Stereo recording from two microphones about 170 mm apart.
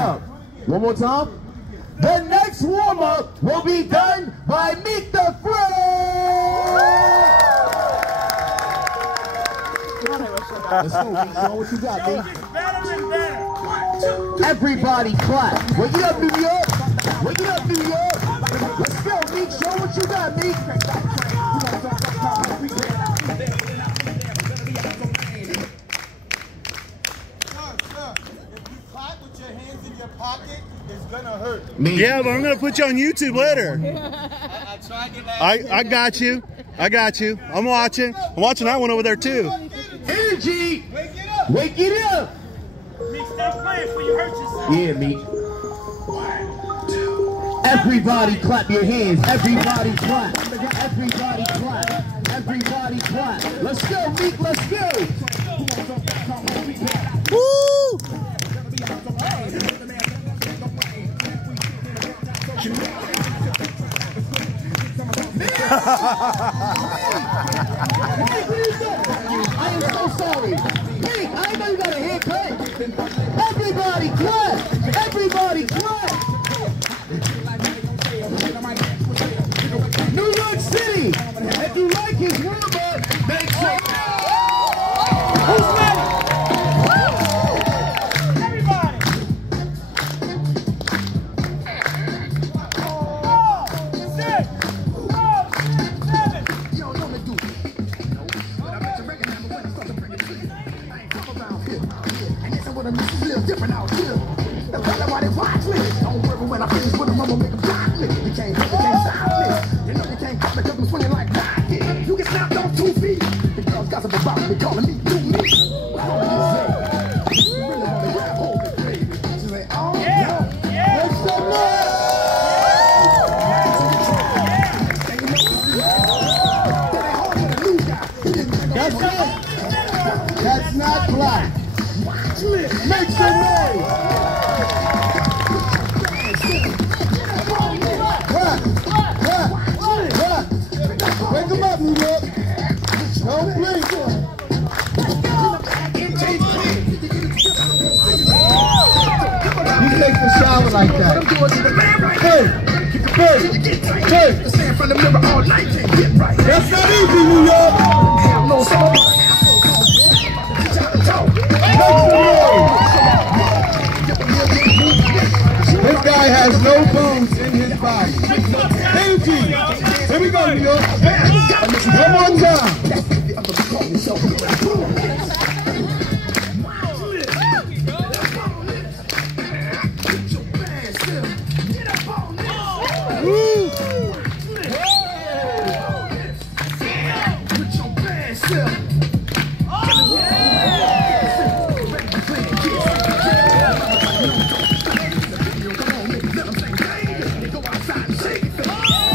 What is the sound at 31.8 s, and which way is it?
Speech, 10° right (ahead or behind).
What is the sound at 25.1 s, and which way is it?
Crowd, 65° right (ahead or behind).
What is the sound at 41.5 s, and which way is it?
Speech, 25° right (ahead or behind).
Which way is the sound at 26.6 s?
75° right (ahead or behind).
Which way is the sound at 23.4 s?
50° right (ahead or behind).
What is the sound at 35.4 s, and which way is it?
Speech, 20° right (ahead or behind).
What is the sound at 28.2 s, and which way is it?
Run, 90° right.